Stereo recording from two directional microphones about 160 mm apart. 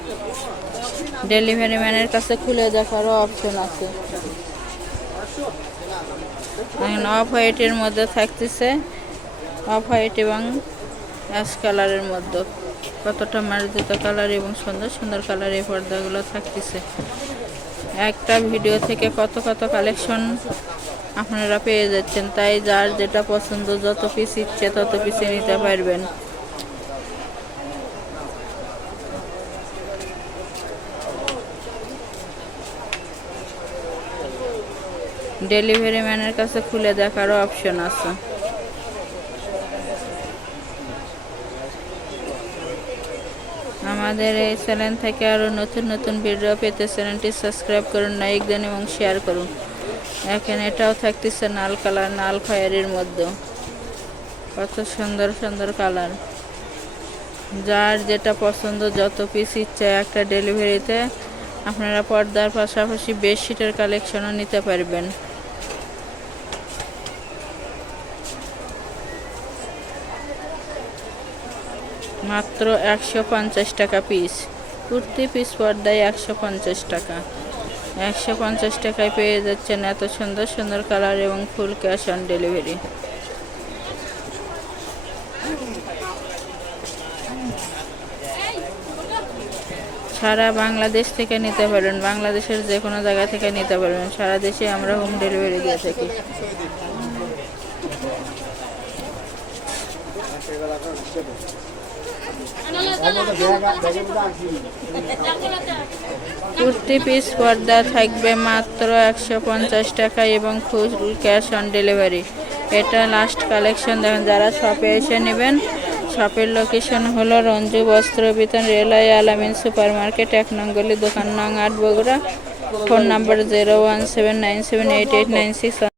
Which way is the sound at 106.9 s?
Centre (ahead or behind).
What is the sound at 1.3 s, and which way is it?
Speech, 5° left (ahead or behind).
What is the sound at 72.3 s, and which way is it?
Speech, 5° left (ahead or behind).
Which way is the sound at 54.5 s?
5° right (ahead or behind).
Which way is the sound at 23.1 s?
15° left (ahead or behind).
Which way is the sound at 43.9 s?
5° left (ahead or behind).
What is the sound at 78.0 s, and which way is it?
Speech, centre (ahead or behind).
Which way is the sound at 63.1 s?
5° right (ahead or behind).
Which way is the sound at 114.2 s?
15° left (ahead or behind).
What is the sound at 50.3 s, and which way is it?
Speech, centre (ahead or behind).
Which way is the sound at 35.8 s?
5° left (ahead or behind).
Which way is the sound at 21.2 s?
Centre (ahead or behind).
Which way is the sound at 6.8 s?
Centre (ahead or behind).